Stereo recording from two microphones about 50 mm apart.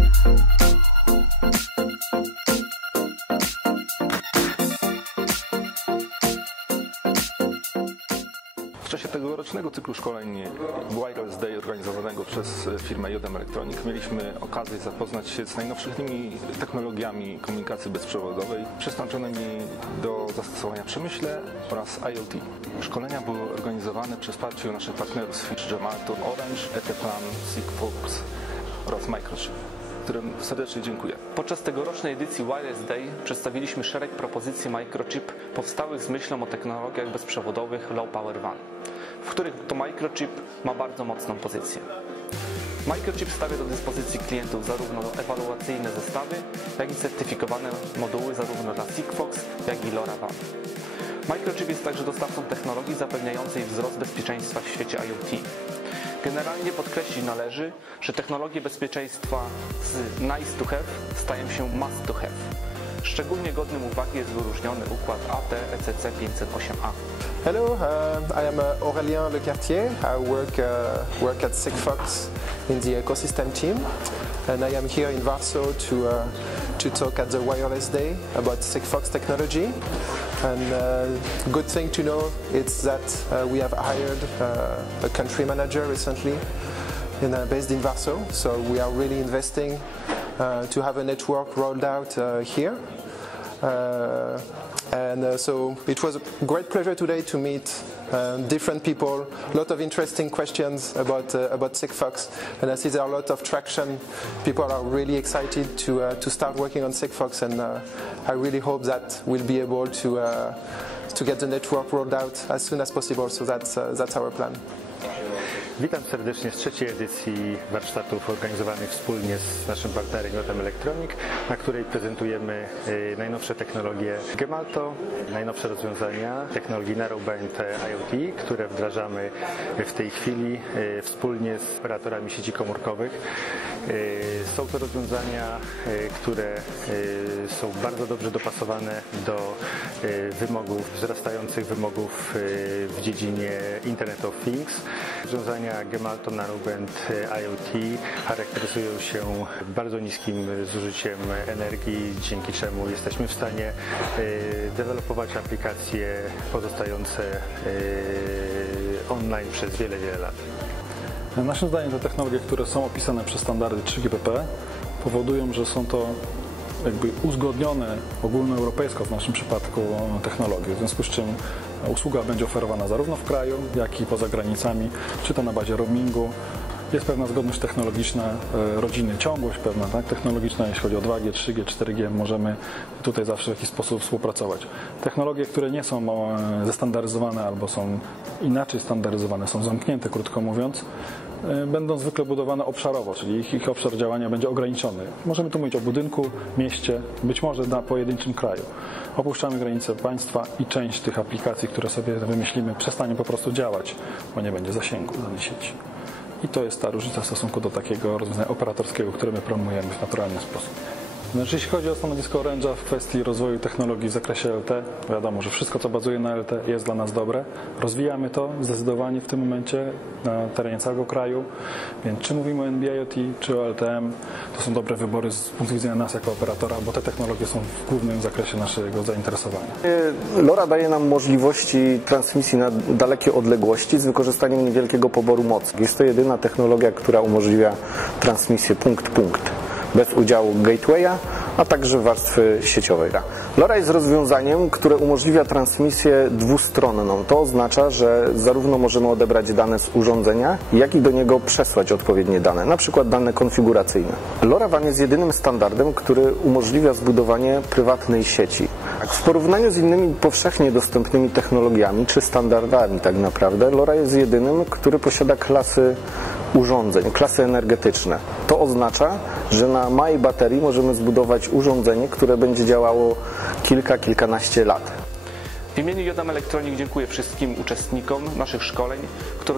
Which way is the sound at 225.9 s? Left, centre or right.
Right.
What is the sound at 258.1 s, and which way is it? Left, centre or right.
Speech, right.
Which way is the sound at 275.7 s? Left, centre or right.
Centre.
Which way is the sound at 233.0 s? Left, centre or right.
Right.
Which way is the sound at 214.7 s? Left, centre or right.
Right.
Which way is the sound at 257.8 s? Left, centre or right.
Right.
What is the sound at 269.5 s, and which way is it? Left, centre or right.
Speech, right.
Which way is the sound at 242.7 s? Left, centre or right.
Right.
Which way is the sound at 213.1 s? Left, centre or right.
Centre.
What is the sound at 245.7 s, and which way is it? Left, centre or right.
Speech, right.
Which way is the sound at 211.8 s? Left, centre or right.
Centre.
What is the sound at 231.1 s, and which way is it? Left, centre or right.
A man's voice, right.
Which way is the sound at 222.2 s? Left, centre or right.
Centre.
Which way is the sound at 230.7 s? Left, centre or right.
Right.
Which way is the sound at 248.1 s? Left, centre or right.
Right.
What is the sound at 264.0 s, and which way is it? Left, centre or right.
Speech, right.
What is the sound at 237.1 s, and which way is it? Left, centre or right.
Speech, centre.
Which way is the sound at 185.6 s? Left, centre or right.
Right.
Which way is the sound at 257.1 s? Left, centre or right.
Right.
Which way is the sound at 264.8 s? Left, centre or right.
Right.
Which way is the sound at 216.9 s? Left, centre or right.
Right.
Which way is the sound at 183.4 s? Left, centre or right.
Centre.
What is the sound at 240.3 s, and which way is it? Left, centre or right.
Speech, right.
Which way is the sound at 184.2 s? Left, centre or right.
Right.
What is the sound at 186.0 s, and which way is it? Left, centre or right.
Speech, centre.